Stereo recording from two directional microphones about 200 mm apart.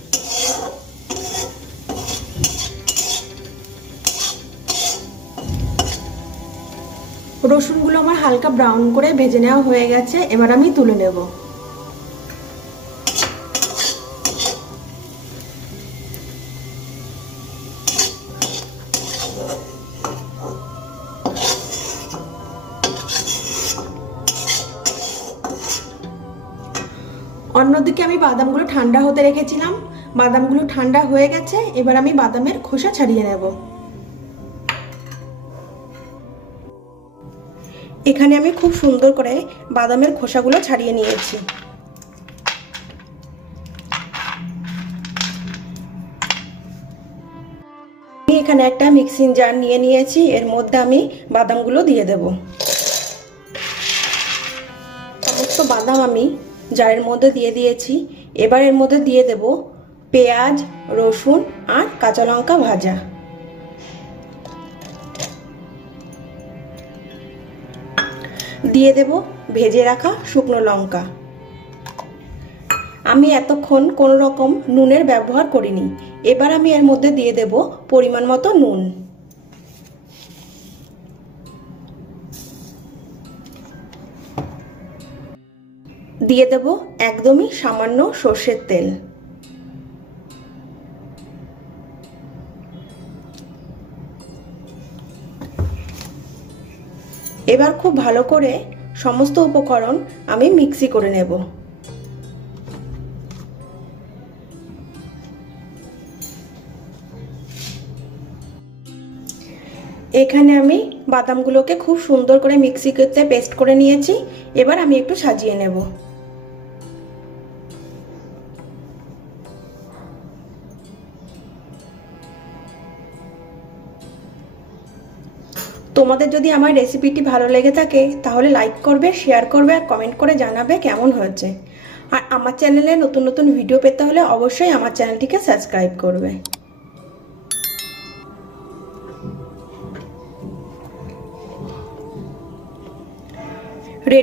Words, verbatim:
রসুনগুলো আমার হালকা ব্রাউন করে ভেজে নেওয়া হয়ে গেছে, এবার আমি তুলে নেব। অন্যদিকে আমি বাদামগুলো ঠান্ডা হতে রেখেছিলাম, বাদামগুলো ঠান্ডা হয়ে গেছে, এবার আমি বাদামের খোসা ছাড়িয়ে নেব। এখানে আমি খুব সুন্দর করে বাদামের খোসাগুলো ছাড়িয়ে নিয়েছি। আমি এখানে একটা মিক্সিং জার নিয়ে নিয়েছি, এর মধ্যে আমি বাদামগুলো দিয়ে দেব। সমস্ত বাদাম আমি জারের মধ্যে দিয়ে দিয়েছি। এবার এর মধ্যে দিয়ে দেব পেঁয়াজ, রসুন আর কাঁচা লঙ্কা ভাজা। দিয়ে দেব ভেজে রাখা শুকনো লঙ্কা। আমি এতক্ষণ কোনো রকম নুনের ব্যবহার করিনি, এবার আমি এর মধ্যে দিয়ে দেব পরিমাণ মতো নুন। দিয়ে দেব একদমই সামান্য সর্ষের তেল। এবার খুব ভালো করে সমস্ত উপকরণ আমি মিক্সি করে নেব। এখানে আমি বাদামগুলোকে খুব সুন্দর করে মিক্সি করতে পেস্ট করে নিয়েছি, এবার আমি একটু সাজিয়ে নেব। তোমাদের যদি আমার রেসিপিটি ভালো লেগে থাকে তাহলে লাইক করবে, শেয়ার করবে আর কমেন্ট করে জানাবে কেমন হয়েছে। আর আমার চ্যানেলে নতুন নতুন ভিডিও পেতে হলে অবশ্যই আমার চ্যানেলটিকে সাবস্ক্রাইব করবে।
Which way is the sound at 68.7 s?
45° right (ahead or behind).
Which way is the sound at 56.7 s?
40° right (ahead or behind).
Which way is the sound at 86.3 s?
45° right (ahead or behind).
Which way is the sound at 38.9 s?
45° right (ahead or behind).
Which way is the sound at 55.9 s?
40° right (ahead or behind).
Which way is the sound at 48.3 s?
40° right (ahead or behind).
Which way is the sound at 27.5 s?
55° right (ahead or behind).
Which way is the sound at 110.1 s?
45° right (ahead or behind).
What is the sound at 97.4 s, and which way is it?
A woman's voice, 45° right (ahead or behind).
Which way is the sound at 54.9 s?
Centre (ahead or behind).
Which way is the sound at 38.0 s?
50° right (ahead or behind).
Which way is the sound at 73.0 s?
45° right (ahead or behind).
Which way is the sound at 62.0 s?
40° right (ahead or behind).